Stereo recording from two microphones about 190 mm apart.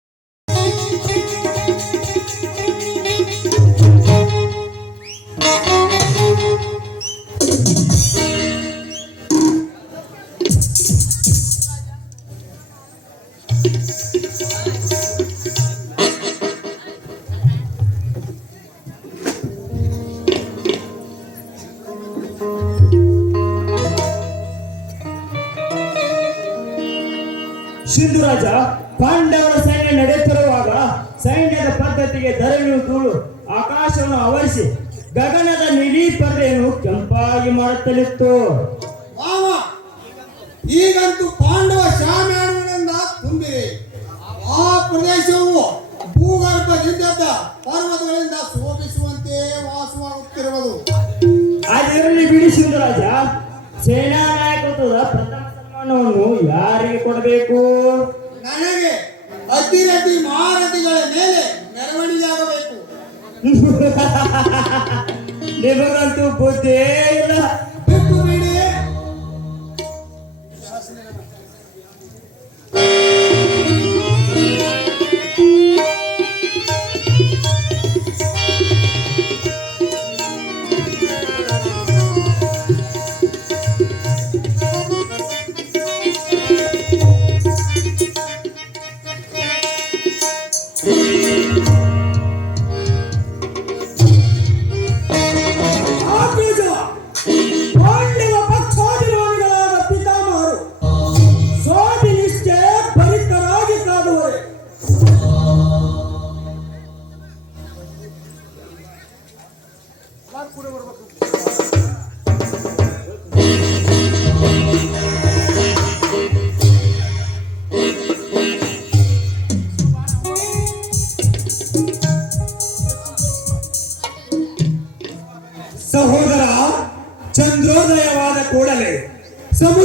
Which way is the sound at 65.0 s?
30° left (ahead or behind).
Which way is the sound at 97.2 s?
30° left (ahead or behind).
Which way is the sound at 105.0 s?
30° left (ahead or behind).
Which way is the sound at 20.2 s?
30° left (ahead or behind).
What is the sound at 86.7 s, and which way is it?
Music, 30° left (ahead or behind).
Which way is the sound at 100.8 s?
30° left (ahead or behind).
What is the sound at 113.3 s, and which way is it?
Music, 30° left (ahead or behind).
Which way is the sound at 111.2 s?
25° left (ahead or behind).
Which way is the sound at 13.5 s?
30° left (ahead or behind).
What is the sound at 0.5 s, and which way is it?
Music, 30° left (ahead or behind).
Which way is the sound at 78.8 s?
30° left (ahead or behind).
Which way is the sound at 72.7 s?
30° left (ahead or behind).